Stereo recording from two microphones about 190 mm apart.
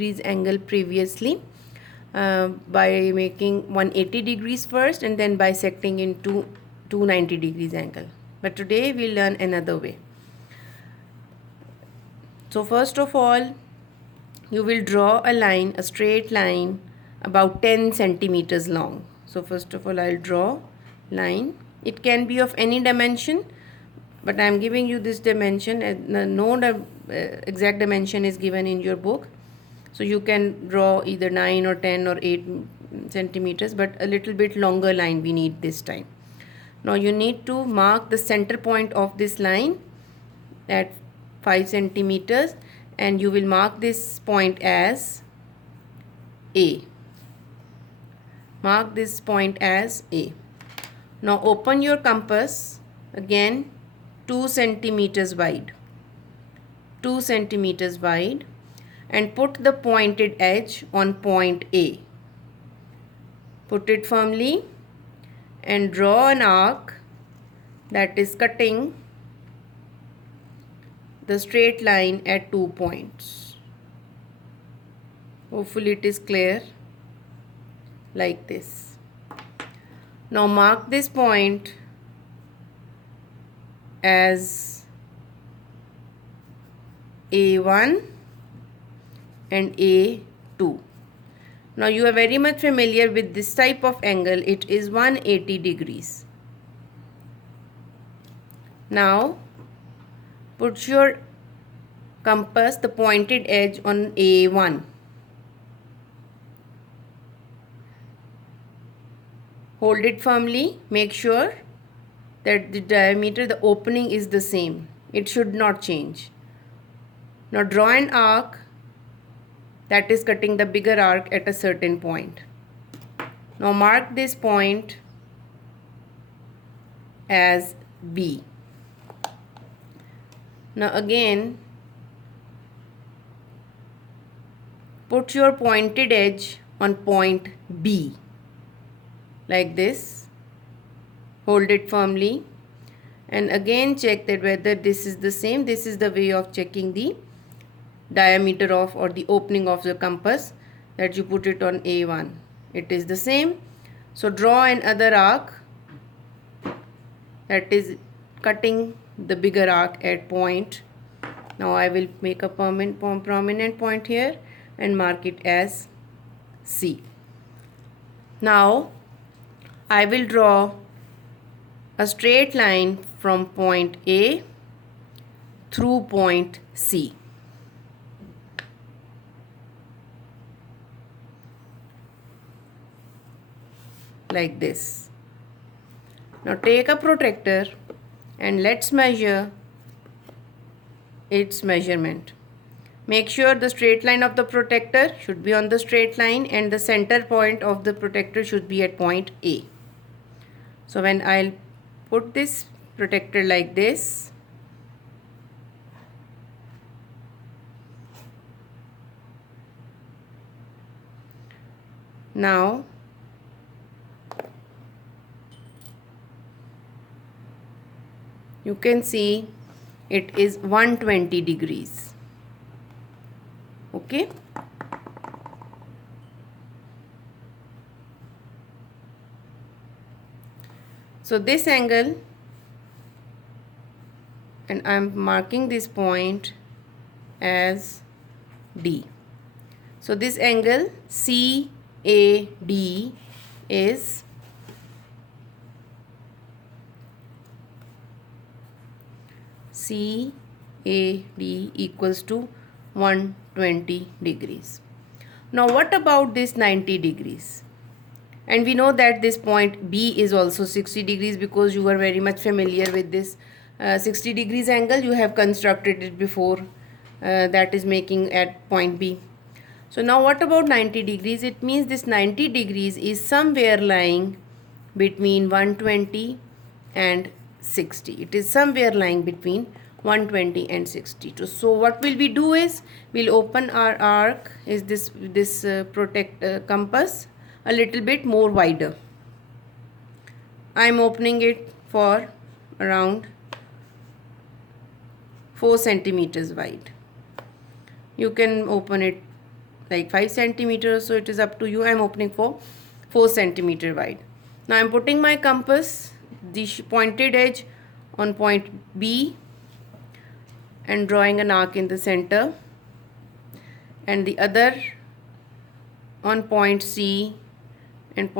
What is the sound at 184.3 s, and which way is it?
Speech, 60° left (ahead or behind).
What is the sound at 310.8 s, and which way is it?
A woman's voice, 60° left (ahead or behind).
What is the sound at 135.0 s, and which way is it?
A woman's voice, 60° left (ahead or behind).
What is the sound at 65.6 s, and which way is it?
Speech, 55° left (ahead or behind).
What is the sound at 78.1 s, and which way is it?
A woman's voice, 55° left (ahead or behind).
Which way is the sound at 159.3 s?
60° left (ahead or behind).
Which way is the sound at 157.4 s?
60° left (ahead or behind).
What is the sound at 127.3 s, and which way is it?
A woman's voice, 55° left (ahead or behind).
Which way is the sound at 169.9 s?
60° left (ahead or behind).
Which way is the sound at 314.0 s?
60° left (ahead or behind).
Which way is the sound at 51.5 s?
60° left (ahead or behind).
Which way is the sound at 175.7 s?
60° left (ahead or behind).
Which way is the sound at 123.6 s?
55° left (ahead or behind).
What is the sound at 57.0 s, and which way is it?
Speech, 60° left (ahead or behind).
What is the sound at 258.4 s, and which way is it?
A woman's voice, 60° left (ahead or behind).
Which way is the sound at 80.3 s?
55° left (ahead or behind).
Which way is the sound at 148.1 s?
60° left (ahead or behind).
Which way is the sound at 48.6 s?
60° left (ahead or behind).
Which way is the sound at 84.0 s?
55° left (ahead or behind).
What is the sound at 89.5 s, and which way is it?
A woman's voice, 55° left (ahead or behind).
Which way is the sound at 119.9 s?
55° left (ahead or behind).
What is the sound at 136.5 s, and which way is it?
A woman's voice, 55° left (ahead or behind).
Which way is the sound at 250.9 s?
60° left (ahead or behind).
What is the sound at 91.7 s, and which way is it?
A woman's voice, 55° left (ahead or behind).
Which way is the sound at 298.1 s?
60° left (ahead or behind).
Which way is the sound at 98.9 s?
60° left (ahead or behind).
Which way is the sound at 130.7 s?
60° left (ahead or behind).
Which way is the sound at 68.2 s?
55° left (ahead or behind).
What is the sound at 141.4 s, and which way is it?
Speech, 55° left (ahead or behind).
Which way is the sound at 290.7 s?
60° left (ahead or behind).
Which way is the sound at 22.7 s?
60° left (ahead or behind).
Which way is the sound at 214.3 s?
15° right (ahead or behind).